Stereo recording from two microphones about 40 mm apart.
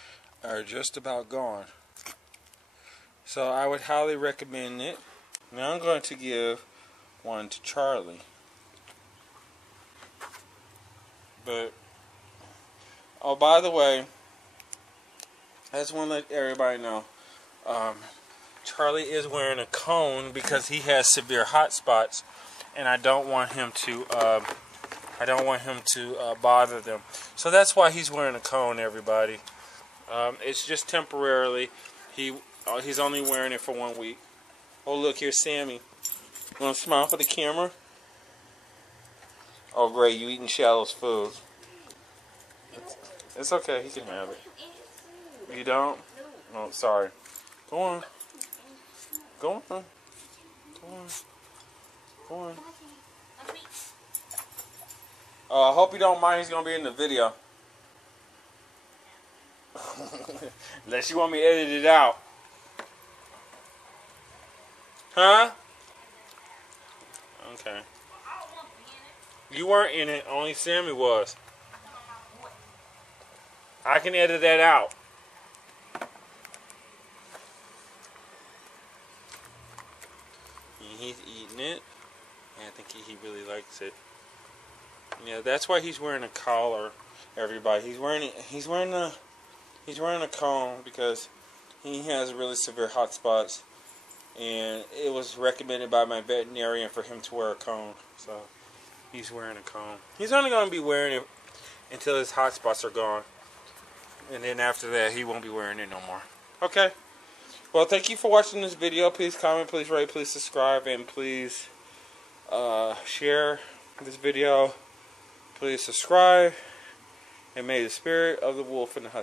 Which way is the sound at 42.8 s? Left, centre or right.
Centre.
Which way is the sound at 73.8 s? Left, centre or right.
Centre.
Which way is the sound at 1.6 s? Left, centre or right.
Centre.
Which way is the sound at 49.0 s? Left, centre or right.
Centre.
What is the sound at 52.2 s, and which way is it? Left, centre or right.
Speech, centre.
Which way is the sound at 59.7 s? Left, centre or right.
Centre.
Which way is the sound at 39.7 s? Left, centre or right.
Centre.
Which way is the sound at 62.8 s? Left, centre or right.
Centre.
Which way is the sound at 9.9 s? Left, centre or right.
Centre.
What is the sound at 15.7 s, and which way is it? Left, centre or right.
Speech, centre.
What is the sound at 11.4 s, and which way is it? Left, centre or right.
Speech, centre.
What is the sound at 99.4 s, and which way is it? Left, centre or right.
Speech, centre.